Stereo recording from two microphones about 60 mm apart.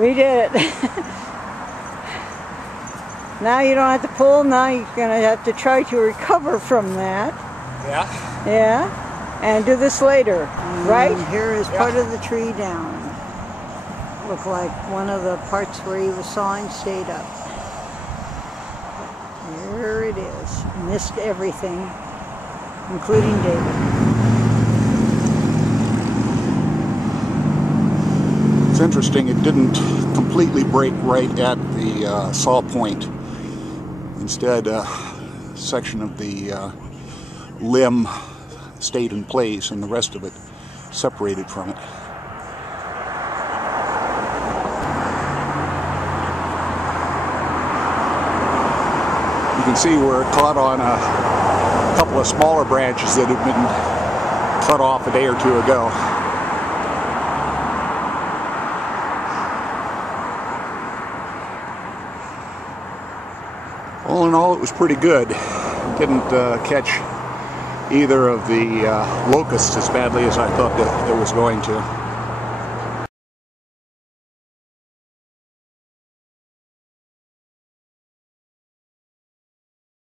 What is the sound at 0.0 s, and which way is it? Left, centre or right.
Speech, right.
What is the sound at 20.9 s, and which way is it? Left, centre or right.
Speech, centre.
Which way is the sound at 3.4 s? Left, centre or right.
Centre.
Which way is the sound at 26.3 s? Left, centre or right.
Centre.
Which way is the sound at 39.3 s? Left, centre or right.
Centre.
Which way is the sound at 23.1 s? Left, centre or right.
Centre.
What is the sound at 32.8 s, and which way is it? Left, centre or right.
Speech, centre.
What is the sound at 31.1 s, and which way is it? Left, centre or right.
Speech, centre.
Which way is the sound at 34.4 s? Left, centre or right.
Centre.